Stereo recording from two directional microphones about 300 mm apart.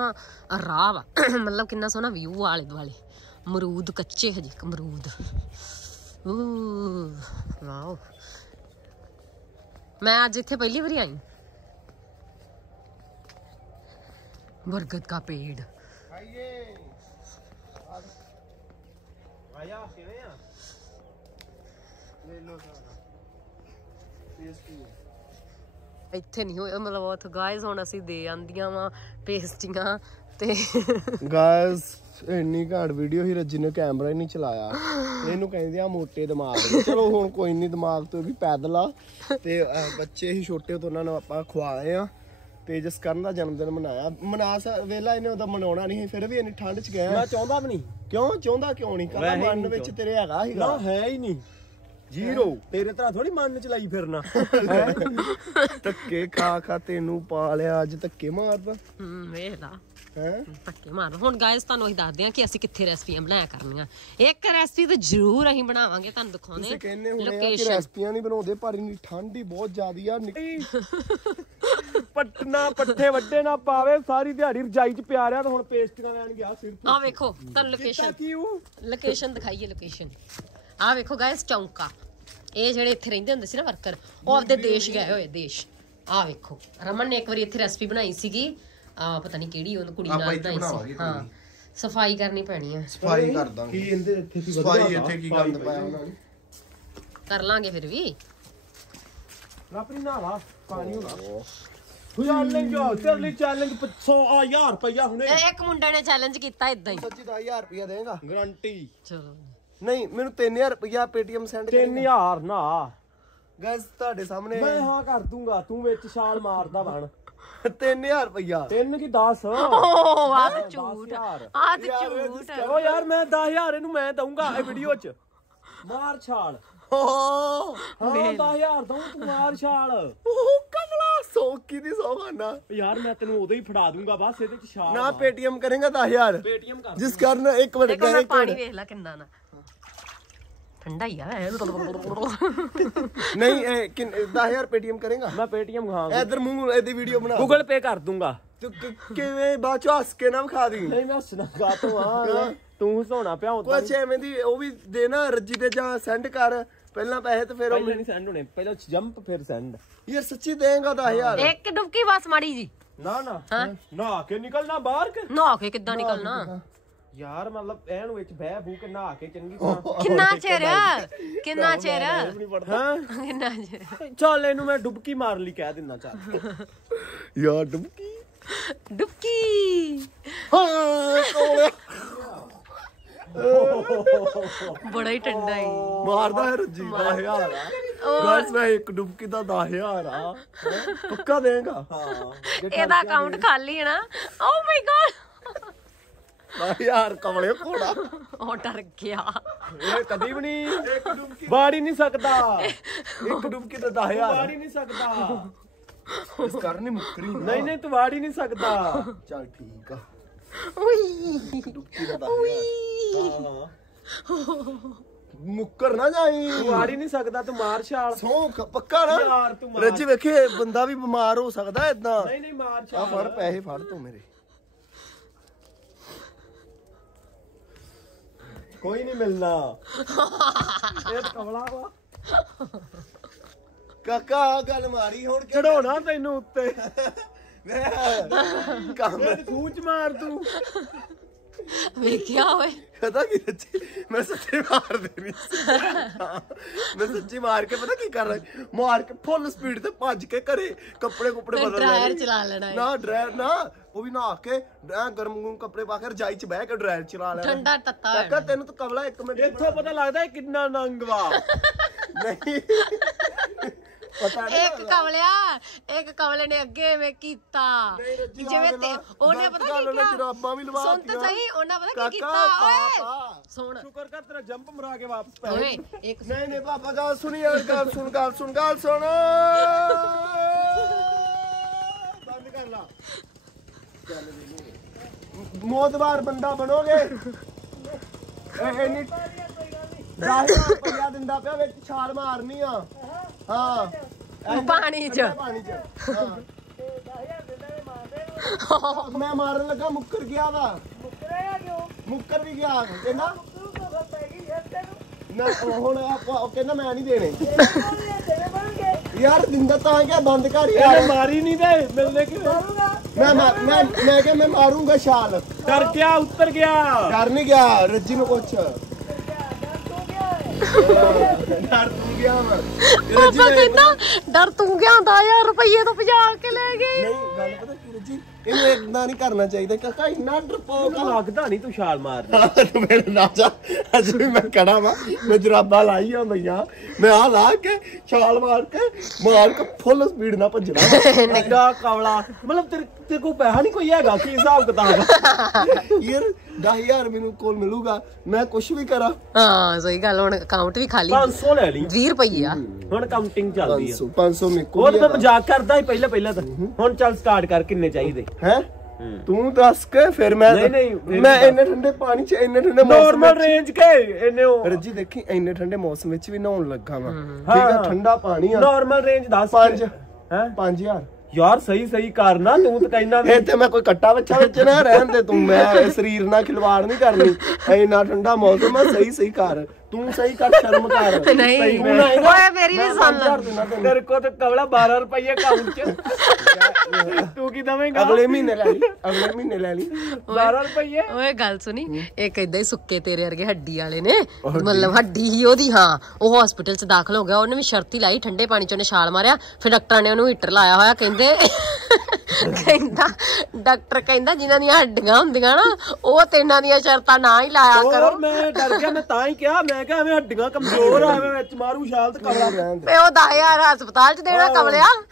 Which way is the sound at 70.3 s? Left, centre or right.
Centre.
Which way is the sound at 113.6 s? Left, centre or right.
Centre.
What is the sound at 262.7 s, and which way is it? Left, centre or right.
Chuckle, centre.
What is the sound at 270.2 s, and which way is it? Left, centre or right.
A man's voice, centre.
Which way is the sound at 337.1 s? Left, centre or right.
Right.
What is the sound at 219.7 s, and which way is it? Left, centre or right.
Speech, centre.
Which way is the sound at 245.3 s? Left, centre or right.
Centre.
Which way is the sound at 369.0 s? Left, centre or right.
Centre.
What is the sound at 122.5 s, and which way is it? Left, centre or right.
A man's voice, centre.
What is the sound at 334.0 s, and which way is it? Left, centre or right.
Speech, centre.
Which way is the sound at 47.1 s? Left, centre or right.
Centre.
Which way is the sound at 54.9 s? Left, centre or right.
Centre.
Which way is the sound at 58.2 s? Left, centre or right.
Right.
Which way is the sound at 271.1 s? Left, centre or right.
Centre.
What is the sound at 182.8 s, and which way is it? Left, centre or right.
Pig, centre.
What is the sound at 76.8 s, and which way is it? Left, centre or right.
Speech, centre.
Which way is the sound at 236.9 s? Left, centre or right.
Right.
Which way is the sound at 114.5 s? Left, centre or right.
Left.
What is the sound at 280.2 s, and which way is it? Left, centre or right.
Music, right.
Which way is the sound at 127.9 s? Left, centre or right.
Left.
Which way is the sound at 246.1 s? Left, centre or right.
Centre.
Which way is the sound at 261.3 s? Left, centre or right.
Centre.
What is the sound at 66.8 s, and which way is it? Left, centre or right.
Speech, right.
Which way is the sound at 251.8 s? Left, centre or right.
Centre.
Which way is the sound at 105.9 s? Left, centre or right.
Centre.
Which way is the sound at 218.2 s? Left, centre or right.
Right.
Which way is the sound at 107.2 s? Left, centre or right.
Right.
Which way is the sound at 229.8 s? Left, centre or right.
Centre.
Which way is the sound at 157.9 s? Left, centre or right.
Left.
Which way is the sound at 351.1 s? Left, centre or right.
Centre.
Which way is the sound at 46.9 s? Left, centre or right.
Centre.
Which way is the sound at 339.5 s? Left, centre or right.
Centre.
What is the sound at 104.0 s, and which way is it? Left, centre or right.
A man's voice, left.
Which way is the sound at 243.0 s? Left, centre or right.
Centre.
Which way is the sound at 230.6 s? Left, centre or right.
Centre.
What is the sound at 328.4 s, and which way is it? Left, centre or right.
Speech, centre.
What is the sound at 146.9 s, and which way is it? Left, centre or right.
Speech, centre.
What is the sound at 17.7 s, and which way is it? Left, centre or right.
Run, centre.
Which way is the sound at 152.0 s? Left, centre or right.
Centre.